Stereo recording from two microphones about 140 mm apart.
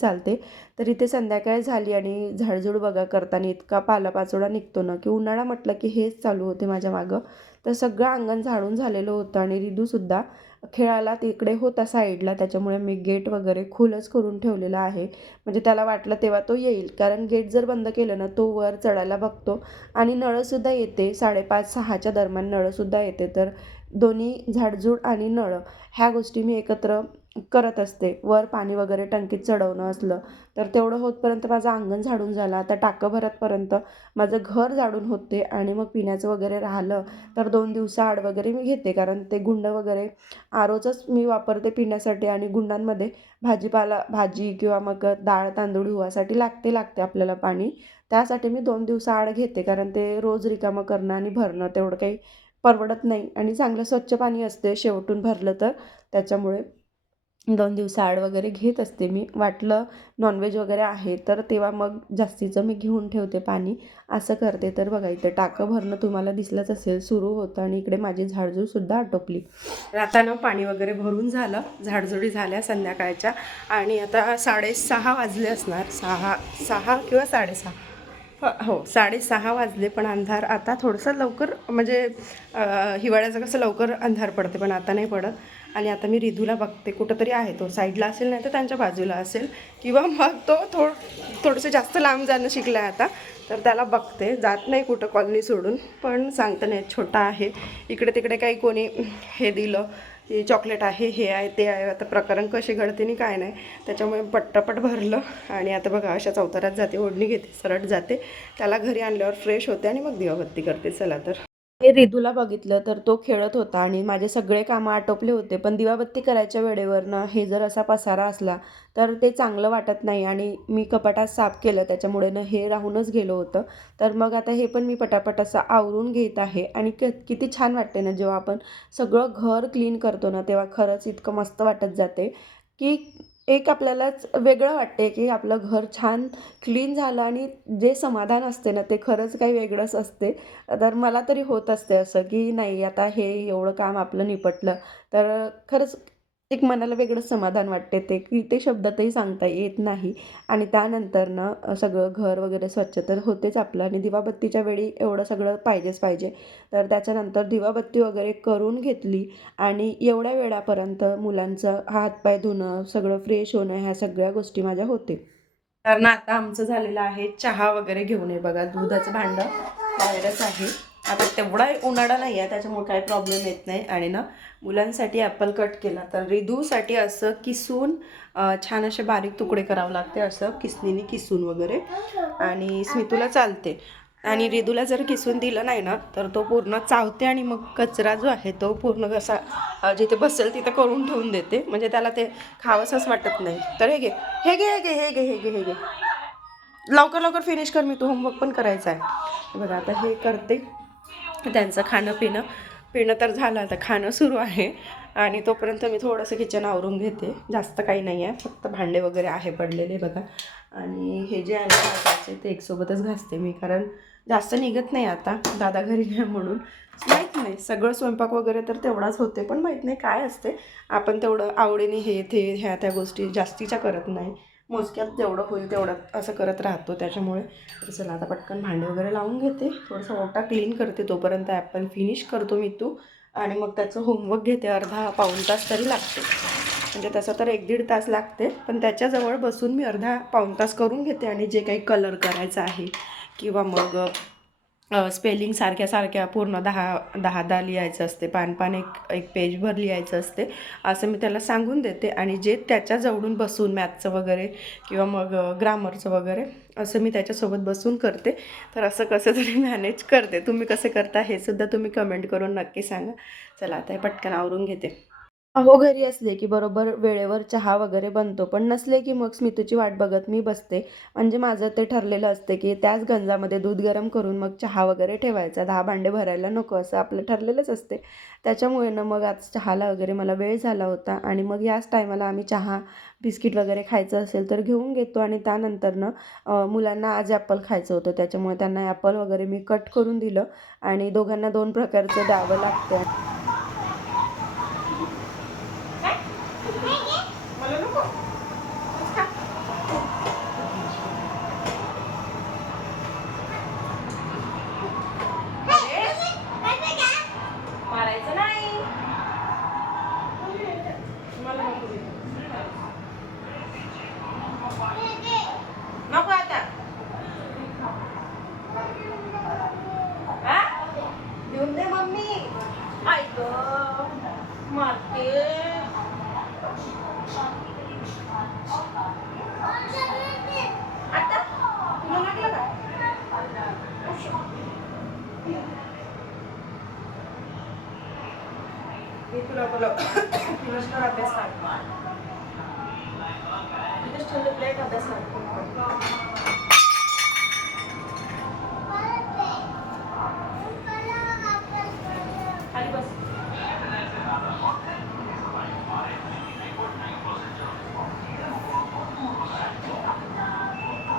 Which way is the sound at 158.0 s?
35° right (ahead or behind).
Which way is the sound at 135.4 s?
35° right (ahead or behind).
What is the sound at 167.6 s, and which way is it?
A woman's voice, centre (ahead or behind).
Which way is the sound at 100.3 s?
20° left (ahead or behind).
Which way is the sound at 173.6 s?
10° right (ahead or behind).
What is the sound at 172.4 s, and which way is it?
A woman's voice, 10° left (ahead or behind).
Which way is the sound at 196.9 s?
Centre (ahead or behind).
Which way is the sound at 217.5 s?
5° left (ahead or behind).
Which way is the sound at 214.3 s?
Centre (ahead or behind).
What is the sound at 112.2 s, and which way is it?
Speech, 35° right (ahead or behind).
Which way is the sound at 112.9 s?
35° right (ahead or behind).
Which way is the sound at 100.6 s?
10° left (ahead or behind).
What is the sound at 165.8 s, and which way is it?
A woman's voice, centre (ahead or behind).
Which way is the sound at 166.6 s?
15° left (ahead or behind).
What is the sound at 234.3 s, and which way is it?
A woman's voice, 15° left (ahead or behind).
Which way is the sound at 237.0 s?
Centre (ahead or behind).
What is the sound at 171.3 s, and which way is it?
Speech, 10° right (ahead or behind).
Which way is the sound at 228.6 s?
15° left (ahead or behind).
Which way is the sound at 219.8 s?
15° left (ahead or behind).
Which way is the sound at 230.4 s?
5° left (ahead or behind).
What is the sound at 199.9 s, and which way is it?
Speech, 20° right (ahead or behind).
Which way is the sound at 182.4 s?
5° right (ahead or behind).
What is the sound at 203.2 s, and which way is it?
A woman's voice, 10° left (ahead or behind).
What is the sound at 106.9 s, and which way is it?
A woman's voice, 15° left (ahead or behind).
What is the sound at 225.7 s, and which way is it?
Speech, 5° left (ahead or behind).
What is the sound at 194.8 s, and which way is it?
Speech, 20° right (ahead or behind).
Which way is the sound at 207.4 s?
10° left (ahead or behind).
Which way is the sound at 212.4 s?
15° right (ahead or behind).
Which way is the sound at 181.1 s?
20° right (ahead or behind).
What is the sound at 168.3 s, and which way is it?
Speech, 25° right (ahead or behind).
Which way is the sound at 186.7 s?
10° left (ahead or behind).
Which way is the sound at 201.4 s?
Centre (ahead or behind).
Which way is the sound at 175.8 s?
Centre (ahead or behind).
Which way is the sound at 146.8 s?
35° right (ahead or behind).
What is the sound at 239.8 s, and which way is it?
A woman's voice, 5° left (ahead or behind).